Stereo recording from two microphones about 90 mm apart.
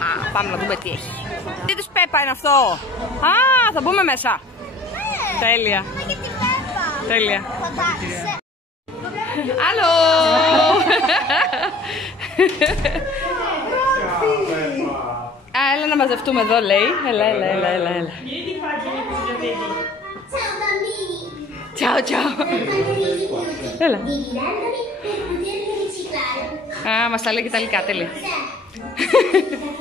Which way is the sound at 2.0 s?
30° left (ahead or behind).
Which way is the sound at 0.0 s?
20° left (ahead or behind).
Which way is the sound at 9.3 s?
15° left (ahead or behind).